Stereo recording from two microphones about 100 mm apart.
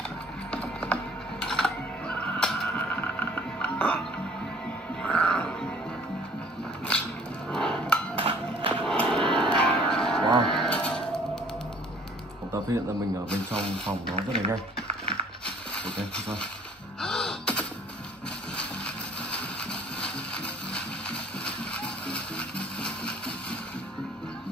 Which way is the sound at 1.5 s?
5° left (ahead or behind).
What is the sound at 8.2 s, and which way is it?
Music, 65° right (ahead or behind).